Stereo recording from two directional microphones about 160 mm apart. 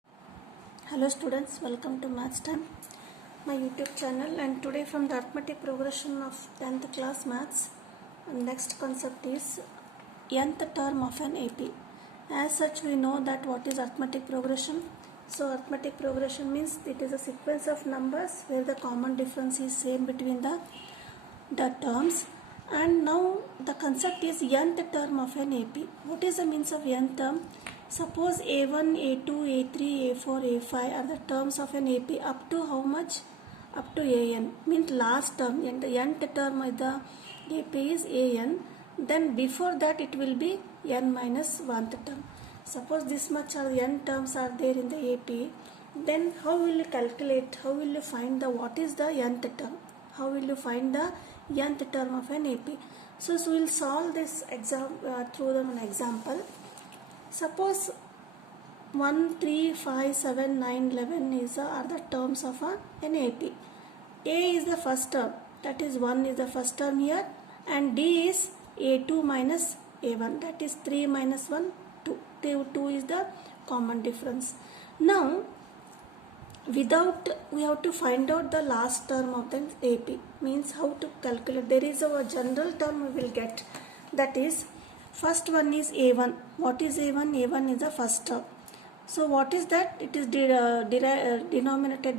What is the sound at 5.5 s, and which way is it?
A woman's voice, 20° left (ahead or behind).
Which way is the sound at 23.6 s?
35° left (ahead or behind).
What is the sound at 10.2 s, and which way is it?
A woman's voice, 30° left (ahead or behind).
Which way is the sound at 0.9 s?
25° left (ahead or behind).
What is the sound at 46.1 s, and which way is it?
A woman's voice, 20° left (ahead or behind).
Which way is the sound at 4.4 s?
Centre (ahead or behind).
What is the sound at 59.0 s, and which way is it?
A woman's voice, 30° left (ahead or behind).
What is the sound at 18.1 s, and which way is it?
A woman's voice, 20° left (ahead or behind).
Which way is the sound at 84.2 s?
20° left (ahead or behind).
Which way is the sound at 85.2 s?
40° left (ahead or behind).